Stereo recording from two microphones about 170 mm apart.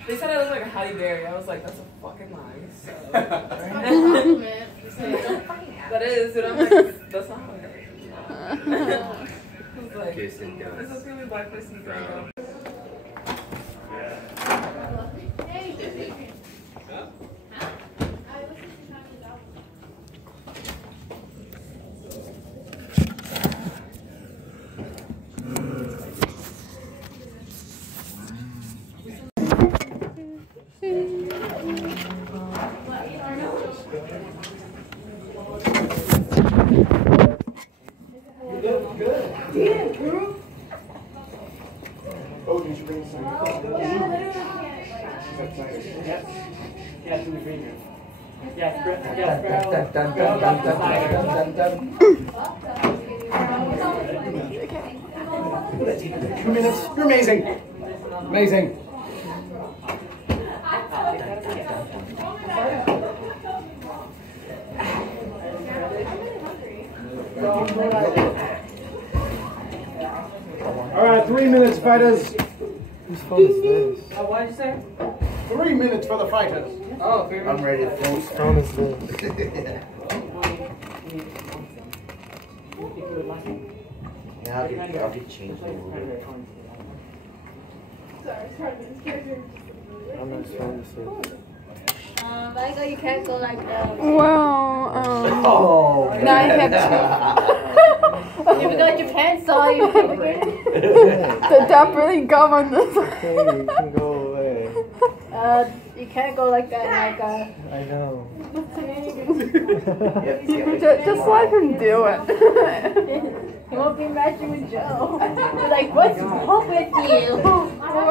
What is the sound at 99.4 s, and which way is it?
A woman's voice, 20° right (ahead or behind).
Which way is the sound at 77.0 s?
60° right (ahead or behind).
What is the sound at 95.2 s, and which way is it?
Speech, 55° right (ahead or behind).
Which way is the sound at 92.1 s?
60° right (ahead or behind).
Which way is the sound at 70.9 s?
60° right (ahead or behind).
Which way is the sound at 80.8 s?
Centre (ahead or behind).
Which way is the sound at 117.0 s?
60° left (ahead or behind).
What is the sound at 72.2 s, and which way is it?
A woman's voice, 65° left (ahead or behind).